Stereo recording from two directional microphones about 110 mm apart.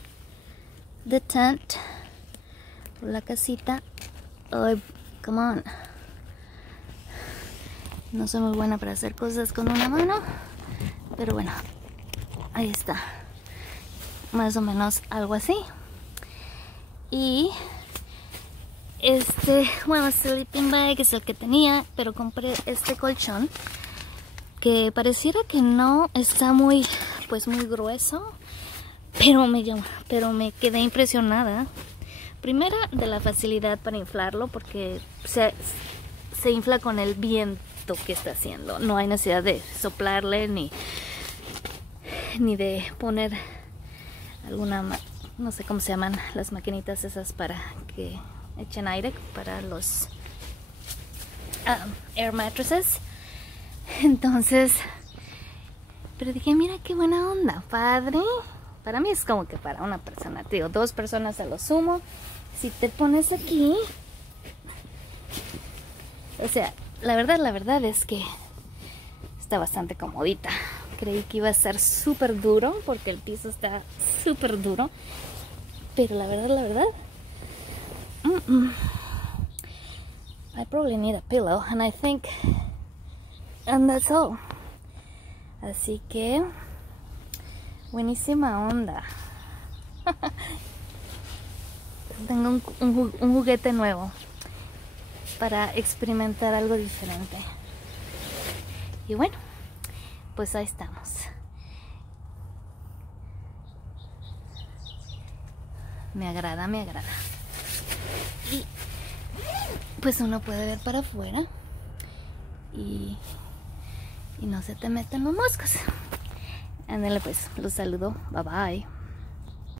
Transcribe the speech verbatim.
the tent, la casita. Ay, come on. No soy muy buena para hacer cosas con una mano, pero bueno, ahí está. Más o menos algo así. Y este, bueno, sleeping bag es el que tenía, pero compré este colchón que pareciera que no está muy, pues muy grueso, pero me, pero me quedé impresionada. Primera, de la facilidad para inflarlo, porque se, se infla con el viento que está haciendo. No hay necesidad de soplarle ni, ni de poner alguna, no sé cómo se llaman las maquinitas esas para que echen aire, para los um, air mattresses. Entonces, pero dije, mira qué buena onda, padre. Para mí es como que para una persona, tío, dos personas a lo sumo. Si te pones aquí, o sea, la verdad, la verdad es que está bastante comodita. Creí que iba a ser súper duro porque el piso está súper duro, pero la verdad, la verdad, mm -mm. I probably need a pillow, and I think, and that's all. Así que buenísima onda. Tengo un, un, un juguete nuevo para experimentar algo diferente. Y bueno, pues ahí estamos. Me agrada, me agrada. Y pues uno puede ver para afuera y, y no se te meten los moscos. Ándale pues, los saludo. Bye bye.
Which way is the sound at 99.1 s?
Centre (ahead or behind).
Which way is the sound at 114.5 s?
5° left (ahead or behind).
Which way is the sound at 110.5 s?
30° right (ahead or behind).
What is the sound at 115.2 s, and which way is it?
Speech, 10° right (ahead or behind).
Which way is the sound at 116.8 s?
5° left (ahead or behind).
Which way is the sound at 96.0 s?
30° right (ahead or behind).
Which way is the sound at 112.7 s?
45° right (ahead or behind).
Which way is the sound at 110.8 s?
50° right (ahead or behind).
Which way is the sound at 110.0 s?
10° right (ahead or behind).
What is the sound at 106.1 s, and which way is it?
Speech, 10° right (ahead or behind).